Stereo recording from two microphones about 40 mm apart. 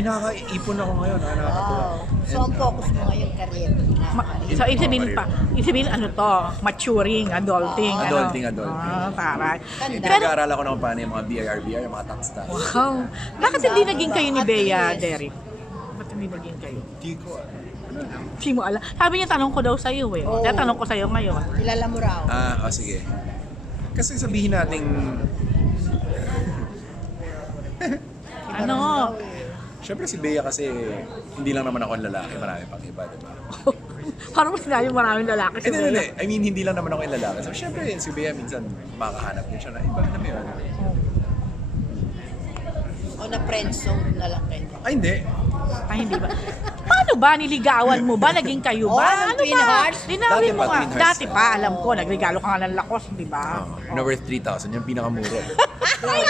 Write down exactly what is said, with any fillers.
Nakakaipon ako ngayon. Wow. So, ang focus mo ngayon, career. So, ibig sabihin pa, ibig sabihin ano to? Maturing, adulting. Oh, adulting, ano? adulting. Ah, taray. Nag-aaral ako ng paano yung mga B I R B R, yung mga tax-tax. Wow. Bakit hindi naging kayo ni Bea, Derek? Bakit hindi naging kayo? Hindi ko alam. Hindi mo alam. Sabi niya, tanong ko daw sa'yo eh. Oh. Kaya tanong ko sa'yo ngayon. Kilala mo raw. Ah, oh, sige. Kasi sabihin natin... ano? Siyempre si Bea kasi, hindi lang naman ako ang lalaki, marami pang iba, diba? Parang mas sinabi maraming lalaki si Bea. Hindi, I mean, hindi lang naman ako yung lalaki. So, siyempre, si Bea minsan makahanap din siya na iba, alam mo yun. O na friend zone na lang kayo? Ay, hindi. Ay, hindi ba? Paano ba? Niligawan mo ba? Naging kayo ba? Oh, ano twin ba? Hearts? Linawin mo nga. Dati pa, alam ko, nagregalo ka nga ng lakos, di ba? Oh, na worth three thousand, yung pinakamura.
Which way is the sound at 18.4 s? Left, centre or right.
Centre.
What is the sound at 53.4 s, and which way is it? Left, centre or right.
Speech, centre.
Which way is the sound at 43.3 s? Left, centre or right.
Left.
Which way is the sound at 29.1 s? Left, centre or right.
Centre.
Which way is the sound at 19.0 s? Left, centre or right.
Centre.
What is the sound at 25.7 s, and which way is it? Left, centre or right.
Music, centre.